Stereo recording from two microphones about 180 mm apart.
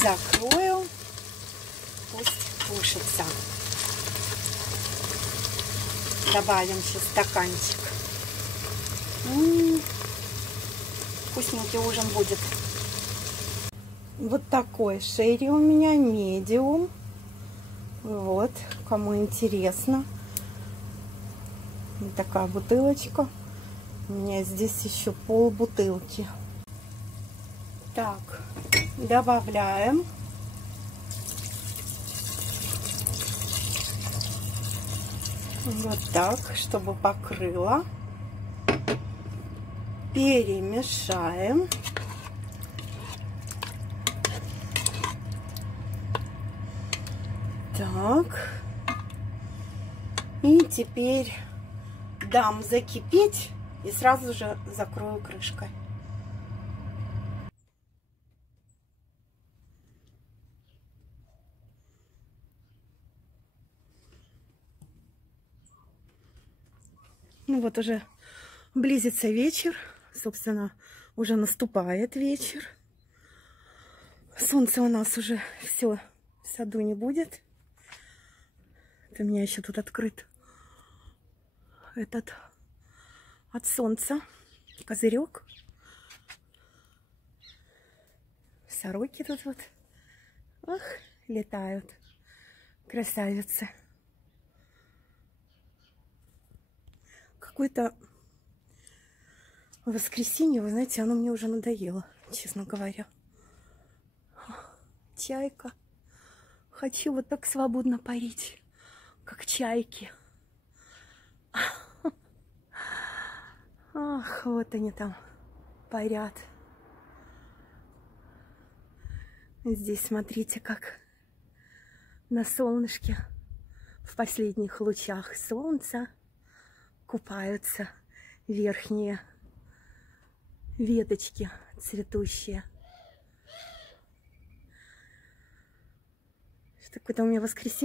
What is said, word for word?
Закрою. Пусть тушится. Добавим сейчас стаканчик. М-м-м. Вкусненький ужин будет. Вот такой шерри у меня, медиум. Вот, кому интересно. Вот такая бутылочка. У меня здесь еще пол бутылки. Так, добавляем. Вот так, чтобы покрыло. Перемешаем. Так. И теперь дам закипеть и сразу же закрою крышкой. Ну вот уже близится вечер, собственно, уже наступает вечер. Солнце у нас уже все в саду не будет. Это у меня еще тут открыт этот от солнца козырек. Сороки тут вот, ох, летают, красавицы. Какое-то воскресенье, вы знаете, оно мне уже надоело, честно говоря. Чайка. Хочу вот так свободно парить, как чайки. Ах, вот они там парят. Здесь смотрите, как на солнышке в последних лучах солнца купаются верхние веточки цветущие. Что-то у меня воскресенье.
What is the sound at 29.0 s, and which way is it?
Speech, 10° right (ahead or behind).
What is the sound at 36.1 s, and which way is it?
Speech, 10° right (ahead or behind).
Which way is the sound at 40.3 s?
10° right (ahead or behind).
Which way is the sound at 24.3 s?
20° right (ahead or behind).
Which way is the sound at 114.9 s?
15° left (ahead or behind).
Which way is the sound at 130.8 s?
10° left (ahead or behind).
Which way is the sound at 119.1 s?
10° left (ahead or behind).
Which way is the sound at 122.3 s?
10° left (ahead or behind).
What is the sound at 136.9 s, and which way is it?
Speech, 10° left (ahead or behind).